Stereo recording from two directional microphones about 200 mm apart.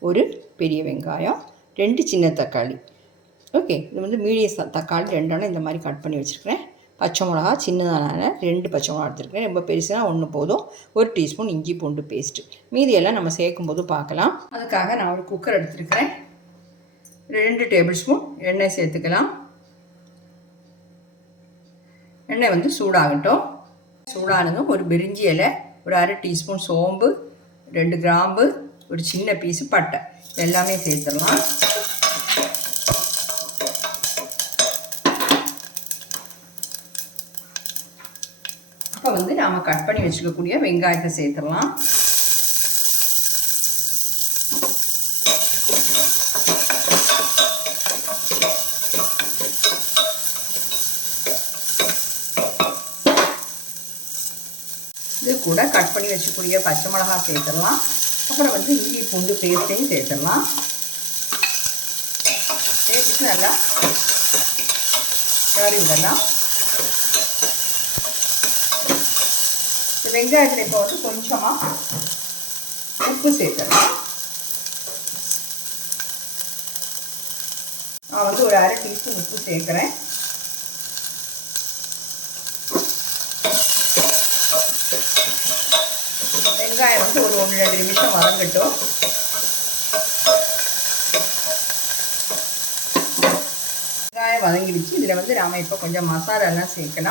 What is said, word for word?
ஒரு பெரிய வெங்காயம், ரெண்டு சின்ன தக்காளி. ஓகே, இது வந்து மீடியம் தக்காளி ரெண்டான இந்த மாதிரி கட் பண்ணி வச்சுருக்கிறேன். பச்சை மிளகா சின்னதான ரெண்டு பச்சை மிளகா எடுத்துருக்கேன். ரொம்ப பெருசுனா ஒன்று போதும். ஒரு டீஸ்பூன் இஞ்சி பூண்டு பேஸ்ட்டு. மீதியெல்லாம் நம்ம சேர்க்கும் போது பார்க்கலாம். அதுக்காக நான் ஒரு குக்கர் எடுத்துருக்கிறேன். ரெண்டு டேபிள் ஸ்பூன் எண்ணெய் சேர்த்துக்கலாம். எண்ணெய் வந்து சூடாகட்டும். சூடானதும் ஒரு பிரிஞ்சி இலை, ஒரு அரை டீஸ்பூன் சோம்பு, ரெண்டு கிராம்பு, ஒரு சின்ன பீஸு பட்டை எல்லாமே சேர்த்துடலாம். இப்போ வந்து நாம் கட் பண்ணி வச்சுக்கக்கூடிய வெங்காயத்தை சேர்த்துடலாம். இது கூட கட் பண்ணி வச்சுக்கூடிய பச்சை மிளகா சேர்த்துடலாம். அப்புறம் வந்து இஞ்சி பூண்டு பேஸ்ட்டையும் சேர்த்துடலாம். சேர்த்துட்டு நல்லா கறி விடலாம். வெங்காயத்தில் இப்போ வந்து கொஞ்சமாக உப்பு சேர்த்துடலாம். நான் வந்து ஒரு அரை டீஸ்பூன் உப்பு சேர்க்குறேன். வெங்காயம் வந்து ஒரு ஒன்று ரெண்டு நிமிஷம் வதங்கட்டும். வெங்காயம் வதங்கிடுச்சு. இதில் வந்து நாம் இப்போ கொஞ்சம் மசாலாலாம் சேர்க்கலாம்.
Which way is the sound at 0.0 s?
35° right (ahead or behind).